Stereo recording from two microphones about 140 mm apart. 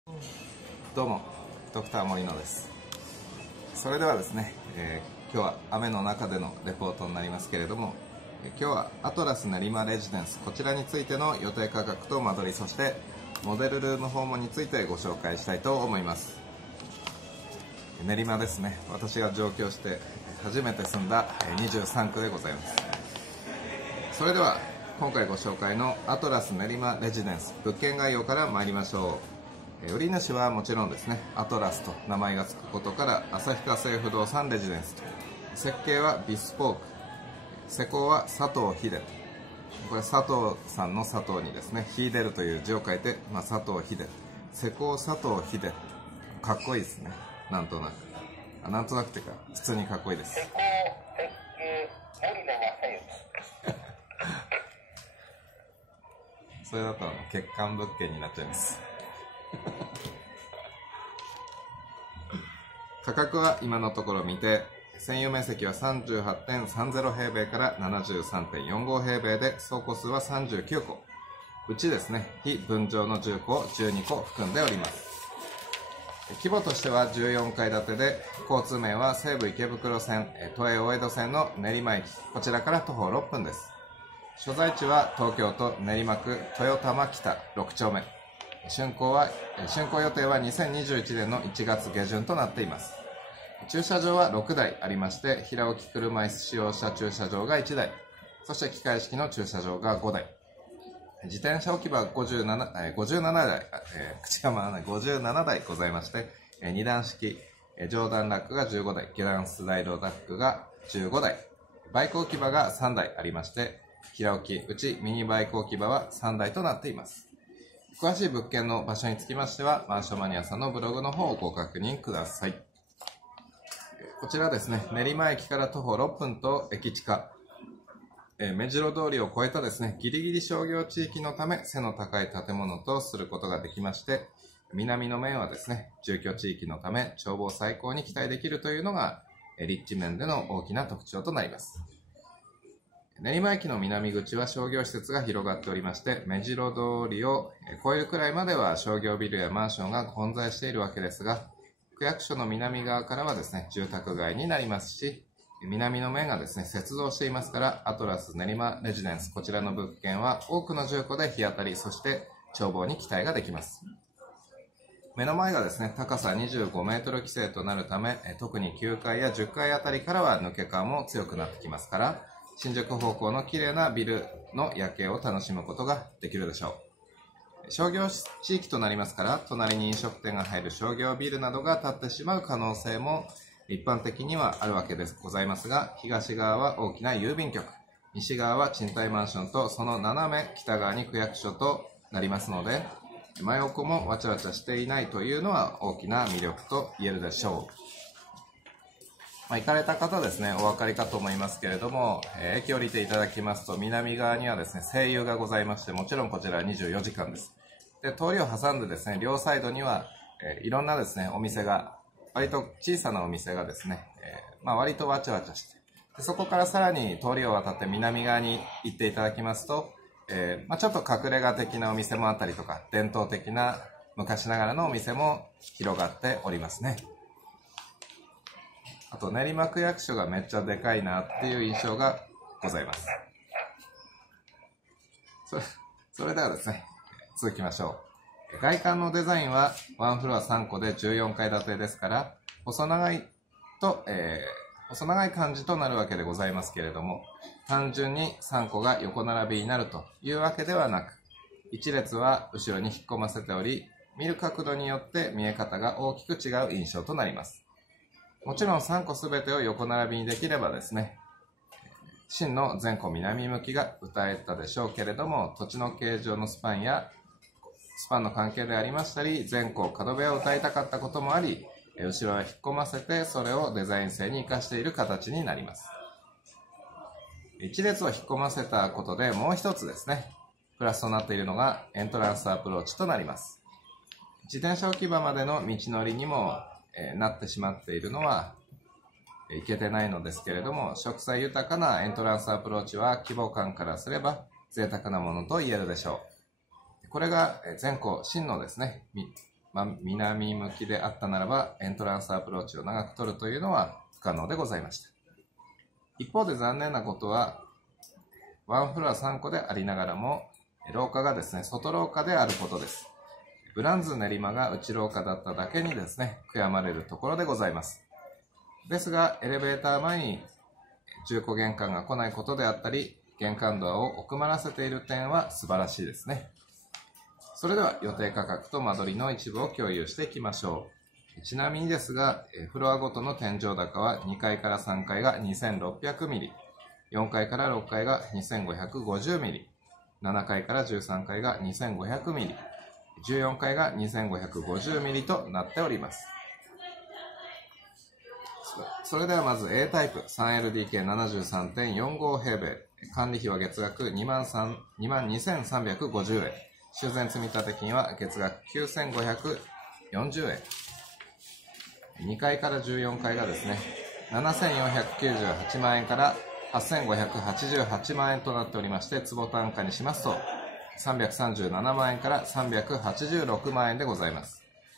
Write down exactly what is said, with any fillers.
どうもドクター森野です。それではですね、えー、今日は雨の中でのレポートになりますけれども、今日はアトラス練馬レジデンス、こちらについての予定価格と間取り、そしてモデルルーム訪問についてご紹介したいと思います。練馬ですね、私が上京して初めて住んだにじゅうさんくでございます。それでは今回ご紹介のアトラス練馬レジデンス、物件概要から参りましょう。売り主はもちろんですね、アトラスと名前が付くことから旭化成不動産レジデンスと、設計はビスポーク、施工は佐藤秀、これ佐藤さんの佐藤にですね、秀るという字を書いて、まあ、佐藤秀、施工佐藤秀、かっこいいですね。なんとなくあなんとなくっていうか普通にかっこいいです。それだとあの欠陥物件になっちゃいます価格は今のところ未定。占有面積は さんじゅうはちてんさんぜろ 平米から ななじゅうさんてんよんご 平米で、総戸数はさんじゅうきゅうこ、うちですね、非分譲の住戸をじゅうにこ含んでおります。規模としてはじゅうよんかい建てで、交通面は西武池袋線、都営大江戸線の練馬駅、こちらから徒歩ろっぷんです。所在地は東京都練馬区豊玉北ろくちょうめ。竣工は竣工予定はにせんにじゅういちねんのいちがつげじゅんとなっています。駐車場はろくだいありまして、平置き車椅子使用車駐車場がいちだい、そして機械式の駐車場がごだい、自転車置き場はごじゅうななだい、えー、口が回らないごじゅうななだいございまして、にだん式、上段ラックがじゅうごだい、下段スライドラックがじゅうごだい、バイク置き場がさんだいありまして、平置き、うちミニバイク置き場はさんだいとなっています。詳しい物件の場所につきましては、マンションマニアさんのブログの方をご確認ください。こちらですね、練馬駅から徒歩ろっぷんと駅近、目白通りを越えたですね、ギリギリ商業地域のため背の高い建物とすることができまして、南の面はですね、住居地域のため眺望最高に期待できるというのが立地面での大きな特徴となります。練馬駅の南口は商業施設が広がっておりまして、目白通りを越えるくらいまでは商業ビルやマンションが混在しているわけですが、区役所の南側からはですね、住宅街になりますし、南の面がですね、接続していますから、アトラス練馬レジデンス、こちらの物件は多くの住戸で日当たり、そして眺望に期待ができます。目の前がですね、高さにじゅうごメートル規制となるため、特にきゅうかいやじゅっかいあたりからは抜け感も強くなってきますから、新宿方向の綺麗なビルの夜景を楽しむことができるでしょう。商業地域となりますから、隣に飲食店が入る商業ビルなどが建ってしまう可能性も一般的にはあるわけでございますが、東側は大きな郵便局、西側は賃貸マンションと、その斜め北側に区役所となりますので、真横もわちゃわちゃしていないというのは大きな魅力と言えるでしょう。 まあ、行かれた方ですね、お分かりかと思いますけれども、えー、駅降りていただきますと、南側にはですね、西友がございまして、もちろんこちらはにじゅうよじかんです。で、通りを挟んでですね、両サイドには、えー、いろんなですね、お店が、割と小さなお店がですね、えー、まあ割とわちゃわちゃして、でそこからさらに通りを渡って南側に行っていただきますと、えー、まあちょっと隠れ家的なお店もあったりとか、伝統的な昔ながらのお店も広がっておりますね。あと練馬区役所がめっちゃでかいなっていう印象がございます。それ、それではですね、続きましょう。外観のデザインはワンフロアさんこでじゅうよんかい建てですから、細長いと、えー、細長い感じとなるわけでございますけれども、単純にさんこが横並びになるというわけではなく、いち列は後ろに引っ込ませており、見る角度によって見え方が大きく違う印象となります。もちろんさんこすべてを横並びにできればですね、真の前後南向きが歌えたでしょうけれども、土地の形状のスパンやスパンの関係でありましたり、前後角部屋を歌いたかったこともあり、後ろは引っ込ませてそれをデザイン性に生かしている形になります。一列を引っ込ませたことでもう一つですね、プラスとなっているのがエントランスアプローチとなります。自転車置き場までの道のりにもえー、なってしまっているのは、いけてないのですけれども、植栽豊かなエントランスアプローチは規模感からすれば贅沢なものと言えるでしょう。これが前後真のですね、まあ、南向きであったならばエントランスアプローチを長く取るというのは不可能でございました。一方で残念なことは、ワンフロアさんこでありながらも廊下がですね、外廊下であることです。ブランズ練馬が内廊下だっただけにですね、悔やまれるところでございます。ですが、エレベーター前に中古玄関が来ないことであったり、玄関ドアを奥まらせている点は素晴らしいですね。それでは予定価格と間取りの一部を共有していきましょう。ちなみにですが、フロアごとの天井高はにかいからさんかいがにせんろっぴゃくミリ、よんかいからろっかいがにせんごひゃくごじゅうミリ、ななかいからじゅうさんかいがにせんごひゃくミリ、じゅうよんかいがにせんごひゃくごじゅうミリとなっております。それではまず A タイプ スリーエルディーケーななじゅうさんてんよんご 平米、管理費は月額にまんにせんさんびゃくごじゅうえん、修繕積立金は月額きゅうせんごひゃくよんじゅうえん、にかいからじゅうよんかいがですね、ななせんよんひゃくきゅうじゅうはちまんえんからはっせんごひゃくはちじゅうはちまんえんとなっておりまして、坪単価にしますとさんびゃくさんじゅうななまんえんからさんびゃくはちじゅうろくまんえんでございます。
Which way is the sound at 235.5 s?
30° right (ahead or behind).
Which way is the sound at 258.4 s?
25° right (ahead or behind).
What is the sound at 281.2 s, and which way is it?
Speech, 25° right (ahead or behind).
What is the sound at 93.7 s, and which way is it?
Speech, 25° right (ahead or behind).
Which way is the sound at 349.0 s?
30° right (ahead or behind).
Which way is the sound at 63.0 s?
30° right (ahead or behind).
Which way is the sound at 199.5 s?
25° right (ahead or behind).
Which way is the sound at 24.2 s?
30° right (ahead or behind).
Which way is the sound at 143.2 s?
25° right (ahead or behind).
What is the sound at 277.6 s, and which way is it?
Speech, 25° right (ahead or behind).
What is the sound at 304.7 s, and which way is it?
Speech, 20° right (ahead or behind).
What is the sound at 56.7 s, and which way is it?
Speech, 25° right (ahead or behind).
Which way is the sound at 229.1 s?
20° right (ahead or behind).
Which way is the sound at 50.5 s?
60° right (ahead or behind).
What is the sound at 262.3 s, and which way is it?
Speech, 25° right (ahead or behind).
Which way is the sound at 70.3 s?
25° right (ahead or behind).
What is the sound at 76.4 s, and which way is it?
Speech, 25° right (ahead or behind).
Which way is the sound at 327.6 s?
30° right (ahead or behind).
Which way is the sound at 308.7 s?
25° right (ahead or behind).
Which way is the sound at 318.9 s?
25° right (ahead or behind).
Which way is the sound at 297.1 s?
25° right (ahead or behind).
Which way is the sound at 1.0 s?
20° right (ahead or behind).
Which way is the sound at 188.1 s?
25° right (ahead or behind).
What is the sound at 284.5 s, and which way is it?
Speech, 30° right (ahead or behind).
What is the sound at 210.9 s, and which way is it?
Speech, 20° right (ahead or behind).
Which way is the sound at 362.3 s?
25° right (ahead or behind).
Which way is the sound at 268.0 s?
25° right (ahead or behind).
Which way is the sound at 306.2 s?
30° right (ahead or behind).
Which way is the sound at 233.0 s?
60° right (ahead or behind).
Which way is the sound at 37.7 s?
25° right (ahead or behind).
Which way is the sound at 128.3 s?
25° right (ahead or behind).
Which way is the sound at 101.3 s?
25° right (ahead or behind).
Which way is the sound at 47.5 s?
25° right (ahead or behind).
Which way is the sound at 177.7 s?
25° right (ahead or behind).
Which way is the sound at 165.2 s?
20° right (ahead or behind).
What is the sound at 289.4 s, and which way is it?
Speech, 25° right (ahead or behind).